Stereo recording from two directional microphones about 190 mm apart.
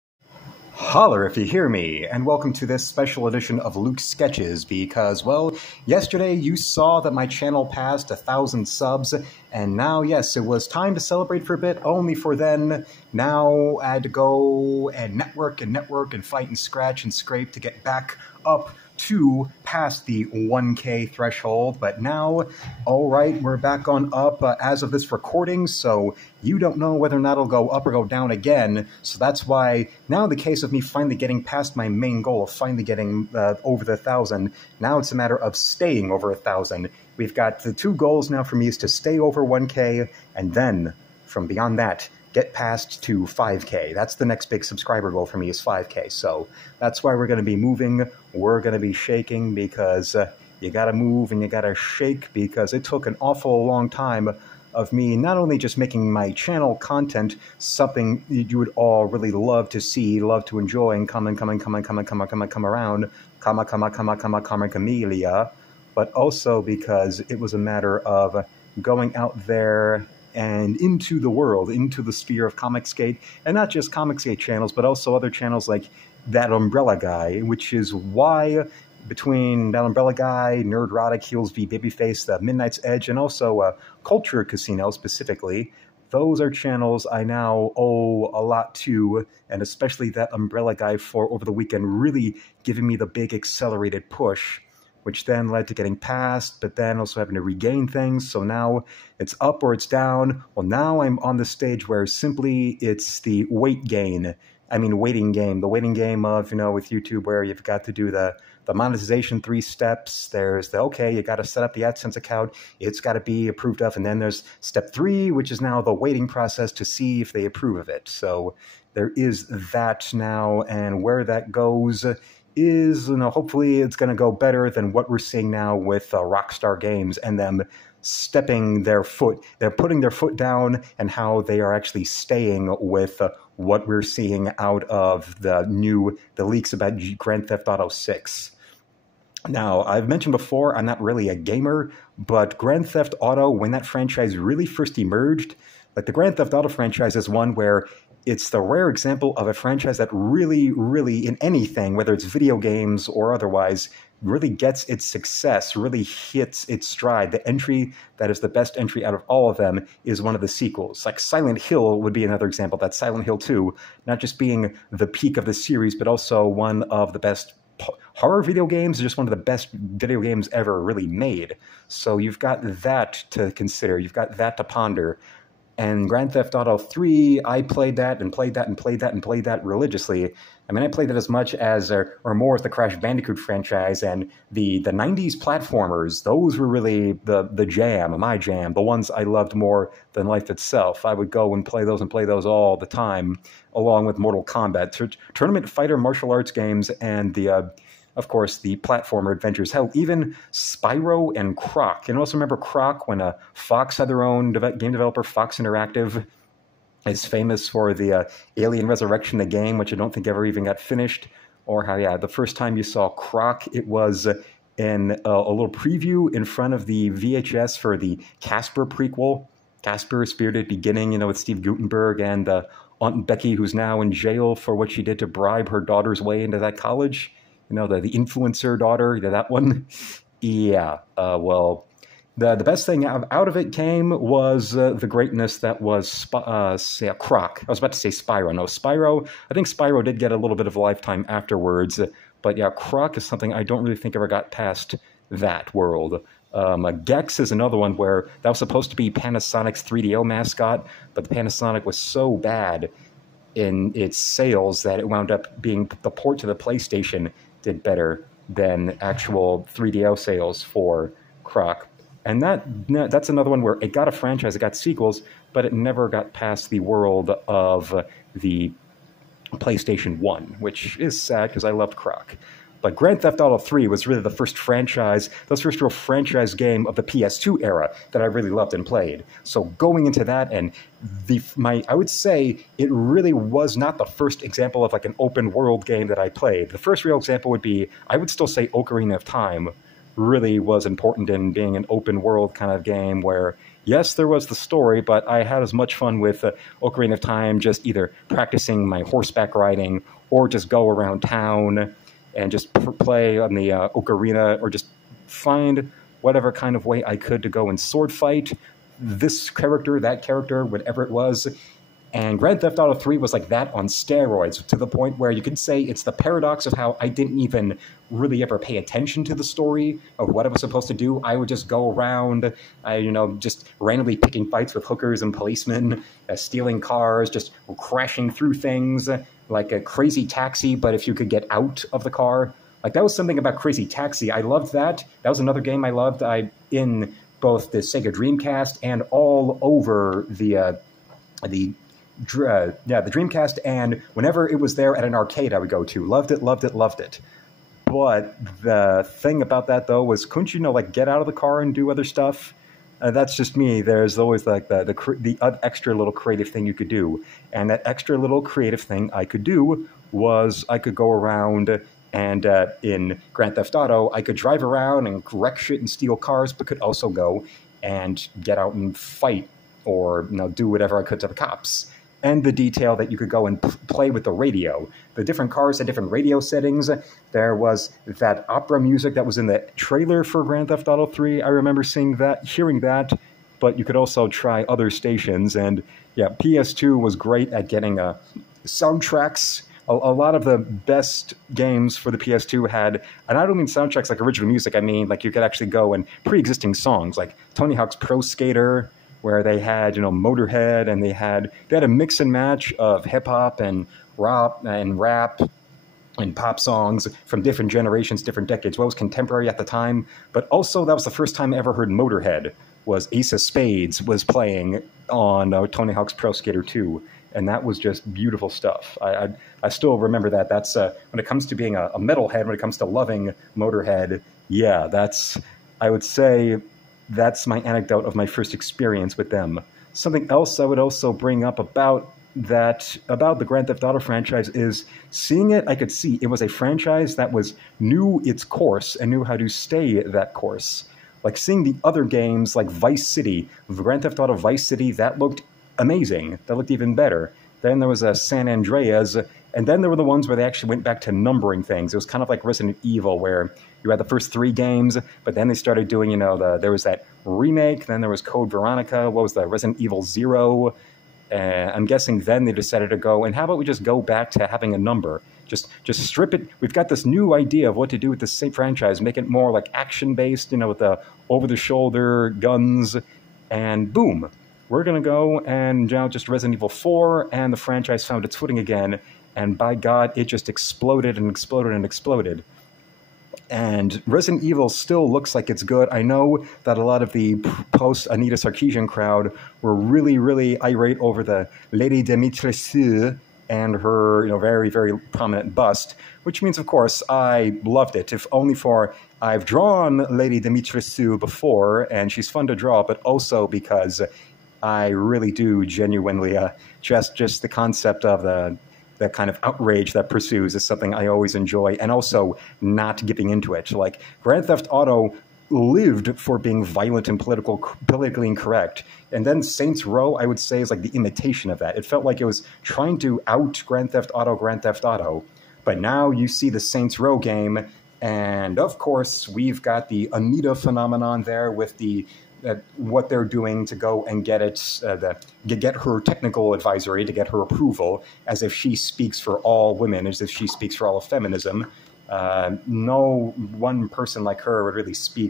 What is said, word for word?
Holler if you hear me, and welcome to this special edition of Luke's Sketches because, well, yesterday you saw that my channel passed a thousand subs, and now, yes, it was time to celebrate for a bit, only for then, now I had to go and network and network and fight and scratch and scrape to get back up to past the one K threshold, but now, alright, we're back on up uh, as of this recording, so you don't know whether or not it'll go up or go down again, so that's why, now in the case of me finally getting past my main goal of finally getting uh, over the thousand, now it's a matter of staying over a thousand. We've got the two goals now for me is to stay over one K, and then, from beyond that, get past to five K. That's the next big subscriber goal for me is five K. So that's why we're going to be moving. We're going to be shaking because uh, you got to move and you got to shake because it took an awful long time of me not only just making my channel content something you would all really love to see, love to enjoy, and come and come and come and come and come and come and come around, comma, comma, comma, comma, comma, camellia, but also because it was a matter of going out there and into the world, into the sphere of Comicsgate, and not just Comicsgate channels, but also other channels like That Umbrella Guy, which is why between That Umbrella Guy, Nerdrotic, Heels v Babyface, The Midnight's Edge, and also uh, Culture Casino specifically, those are channels I now owe a lot to, and especially That Umbrella Guy for over the weekend really giving me the big accelerated push, which then led to getting past, but then also having to regain things. So now it's up or it's down. Well, now I'm on the stage where simply it's the weight gain. I mean, waiting game. The waiting game of, you know, with YouTube where you've got to do the, the monetization three steps. There's the, okay, you got to set up the AdSense account. It's got to be approved of. And then there's step three, which is now the waiting process to see if they approve of it. So there is that now, and where that goes is, you know, hopefully it's going to go better than what we're seeing now with uh, Rockstar Games and them stepping their foot. They're putting their foot down and how they are actually staying with uh, what we're seeing out of the new, the leaks about Grand Theft Auto six. Now, I've mentioned before, I'm not really a gamer, but Grand Theft Auto, when that franchise really first emerged, like the Grand Theft Auto franchise is one where it's the rare example of a franchise that really, really, in anything, whether it's video games or otherwise, really gets its success, really hits its stride. The entry that is the best entry out of all of them is one of the sequels. Like Silent Hill would be another example. That's Silent Hill two, not just being the peak of the series, but also one of the best horror video games, just one of the best video games ever really made. So you've got that to consider. You've got that to ponder. And Grand Theft Auto three, I played that and played that and played that and played that religiously. I mean, I played it as much as, or, or more as the Crash Bandicoot franchise, and the, the nineties platformers, those were really the, the jam, my jam, the ones I loved more than life itself. I would go and play those and play those all the time, along with Mortal Kombat, Tur tournament fighter martial arts games, and the... Uh, Of course, the platformer adventures. Hell, even Spyro and Croc. And also remember Croc when uh, Fox had their own de game developer, Fox Interactive, is famous for the uh, Alien Resurrection, the game, which I don't think ever even got finished. Or how, yeah, the first time you saw Croc, it was in uh, a little preview in front of the V H S for the Casper prequel. Casper, Spirited Beginning, you know, with Steve Guttenberg and uh, Aunt Becky, who's now in jail for what she did to bribe her daughter's way into that college. You know, the, the influencer daughter, that one? Yeah, uh, well, the, the best thing out, out of it came was uh, the greatness that was Sp uh, say, Croc. I was about to say Spyro. No, Spyro, I think Spyro did get a little bit of a lifetime afterwards, but yeah, Croc is something I don't really think ever got past that world. Um, uh, Gex is another one where that was supposed to be Panasonic's three D O mascot, but the Panasonic was so bad in its sales that it wound up being the port to the PlayStation did better than actual three D O sales for Croc. And that that's another one where it got a franchise, it got sequels, but it never got past the world of the PlayStation one, which is sad because I loved Croc. But Grand Theft Auto three was really the first franchise, the first real franchise game of the P S two era that I really loved and played. So going into that, and the my I would say it really was not the first example of like an open world game that I played. The first real example would be, I would still say Ocarina of Time, really was important in being an open world kind of game where, yes, there was the story, but I had as much fun with uh, Ocarina of Time just either practicing my horseback riding or just go around town and just play on the uh, ocarina or just find whatever kind of way I could to go and sword fight this character, that character, whatever it was. And Grand Theft Auto three was like that on steroids, to the point where you could say it's the paradox of how I didn't even really ever pay attention to the story of what I was supposed to do. I would just go around, uh, you know, just randomly picking fights with hookers and policemen, uh, stealing cars, just crashing through things like a Crazy Taxi, but if you could get out of the car. Like, that was something about Crazy Taxi. I loved that. That was another game I loved. I in both the Sega Dreamcast and all over the uh, the uh, yeah the Dreamcast, and whenever it was there at an arcade I would go to. Loved it, loved it, loved it. But the thing about that, though, was couldn't you know like get out of the car and do other stuff? Uh, that's just me. There's always like the the the extra little creative thing you could do, and that extra little creative thing I could do was I could go around. And uh, in Grand Theft Auto, I could drive around and wreck shit and steal cars, but could also go and get out and fight or, you know, do whatever I could to the cops. And the detail that you could go and p play with the radio. The different cars had different radio settings. There was that opera music that was in the trailer for Grand Theft Auto three. I remember seeing that, hearing that, but you could also try other stations. And yeah, P S two was great at getting uh, soundtracks. A, a lot of the best games for the P S two had, and I don't mean soundtracks like original music, I mean like you could actually go and pre-existing songs, like Tony Hawk's Pro Skater, where they had, you know, Motorhead, and they had they had a mix and match of hip-hop and rock and rap and pop songs from different generations, different decades. What was contemporary at the time, but also that was the first time I ever heard Motorhead, was Ace of Spades was playing on uh, Tony Hawk's Pro Skater two. And that was just beautiful stuff. I, I, I still remember that. That's uh, when it comes to being a, a metalhead, when it comes to loving Motorhead, yeah, that's, I would say, that's my anecdote of my first experience with them. Something else I would also bring up about that, about the Grand Theft Auto franchise is seeing it, I could see it was a franchise that was knew its course and knew how to stay that course. Like seeing the other games like Vice City, Grand Theft Auto Vice City, that looked amazing. That looked even better. Then there was a San Andreas, and then there were the ones where they actually went back to numbering things. It was kind of like Resident Evil, where you had the first three games, but then they started doing, you know, the, there was that remake, then there was Code Veronica, what was that, Resident Evil Zero, and I'm guessing then they decided to go, and how about we just go back to having a number? Just just strip it. We've got this new idea of what to do with this same franchise, make it more like action-based, you know, with the over-the-shoulder guns, and boom. We're going to go and now just Resident Evil four, and the franchise found its footing again, and by God, it just exploded and exploded and exploded. And Resident Evil still looks like it's good. I know that a lot of the post-Anita Sarkeesian crowd were really, really irate over the Lady Dimitrescu and her, you know, very, very prominent bust, which means, of course, I loved it, if only for I've drawn Lady Dimitrescu before, and she's fun to draw, but also because I really do genuinely, uh, just just the concept of the, the kind of outrage that pursues is something I always enjoy, and also not giving into it. Like, Grand Theft Auto lived for being violent and political, politically incorrect, and then Saints Row, I would say, is like the imitation of that. It felt like it was trying to out Grand Theft Auto, Grand Theft Auto, but now you see the Saints Row game, and of course, we've got the Anita phenomenon there with the Uh, what they're doing to go and get it, uh, the, get her technical advisory, to get her approval, as if she speaks for all women, as if she speaks for all of feminism. Uh, no one person like her would really speak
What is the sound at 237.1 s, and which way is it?
Speech, 25° left (ahead or behind).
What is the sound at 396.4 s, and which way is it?
Speech, 40° left (ahead or behind).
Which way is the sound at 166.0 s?
25° left (ahead or behind).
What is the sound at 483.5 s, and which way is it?
Speech, 25° left (ahead or behind).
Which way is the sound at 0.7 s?
10° left (ahead or behind).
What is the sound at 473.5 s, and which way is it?
Speech, 25° left (ahead or behind).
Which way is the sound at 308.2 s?
30° left (ahead or behind).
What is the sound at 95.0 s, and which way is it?
Speech, 20° left (ahead or behind).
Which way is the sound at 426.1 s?
20° left (ahead or behind).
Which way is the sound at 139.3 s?
20° left (ahead or behind).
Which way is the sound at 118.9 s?
20° left (ahead or behind).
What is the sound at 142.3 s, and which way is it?
Speech, 25° left (ahead or behind).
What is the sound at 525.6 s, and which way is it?
Speech, 15° left (ahead or behind).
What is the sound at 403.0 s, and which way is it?
Speech, 30° left (ahead or behind).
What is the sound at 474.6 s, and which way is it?
Speech, 25° left (ahead or behind).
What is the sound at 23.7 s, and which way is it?
Speech, 20° left (ahead or behind).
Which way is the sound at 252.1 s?
25° left (ahead or behind).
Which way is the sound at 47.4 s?
25° left (ahead or behind).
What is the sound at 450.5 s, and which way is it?
Speech, 25° left (ahead or behind).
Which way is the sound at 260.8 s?
25° left (ahead or behind).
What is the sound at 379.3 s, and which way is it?
Speech, 25° left (ahead or behind).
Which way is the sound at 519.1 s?
15° left (ahead or behind).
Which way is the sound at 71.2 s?
20° left (ahead or behind).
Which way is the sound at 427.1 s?
15° left (ahead or behind).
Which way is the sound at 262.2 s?
25° left (ahead or behind).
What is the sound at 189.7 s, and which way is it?
Speech, 20° left (ahead or behind).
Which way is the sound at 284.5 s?
25° left (ahead or behind).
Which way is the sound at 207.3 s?
25° left (ahead or behind).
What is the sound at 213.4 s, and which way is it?
Speech, 20° left (ahead or behind).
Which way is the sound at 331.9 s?
25° left (ahead or behind).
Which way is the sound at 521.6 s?
20° left (ahead or behind).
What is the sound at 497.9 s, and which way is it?
Speech, 25° left (ahead or behind).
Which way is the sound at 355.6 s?
25° left (ahead or behind).